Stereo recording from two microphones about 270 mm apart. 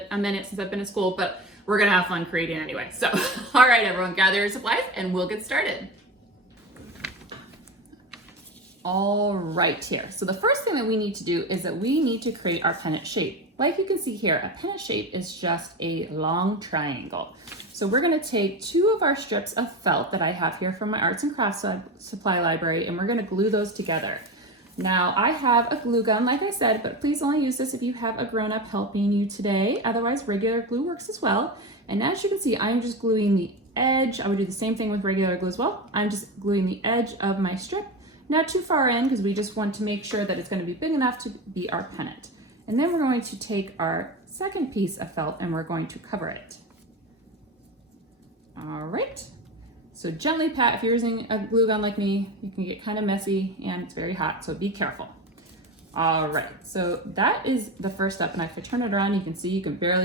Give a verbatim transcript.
a minute since I've been in school, but we're gonna have fun creating anyway. So, all right, everyone, gather your supplies and we'll get started. All right here. So the first thing that we need to do is that we need to create our pennant shape. Like you can see here, a pennant shape is just a long triangle. So we're gonna take two of our strips of felt that I have here from my arts and crafts supply library, and we're gonna glue those together. Now I have a glue gun, like I said, but please only use this if you have a grown-up helping you today. Otherwise, regular glue works as well. And as you can see, I'm just gluing the edge. I would do the same thing with regular glue as well. I'm just gluing the edge of my strip, not too far in because we just want to make sure that it's going to be big enough to be our pennant. And then we're going to take our second piece of felt and we're going to cover it. All right. So gently pat. If you're using a glue gun like me, you can get kind of messy and it's very hot, so be careful. All right, so that is the first step. And if I turn it around, you can see you can barely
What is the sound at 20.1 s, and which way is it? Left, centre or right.
Speech, centre.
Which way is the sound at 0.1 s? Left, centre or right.
Centre.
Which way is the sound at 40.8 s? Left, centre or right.
Centre.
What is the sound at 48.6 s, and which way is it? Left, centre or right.
A woman's voice, centre.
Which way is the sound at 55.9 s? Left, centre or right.
Centre.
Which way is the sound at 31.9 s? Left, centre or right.
Centre.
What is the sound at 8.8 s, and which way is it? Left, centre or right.
A woman's voice, centre.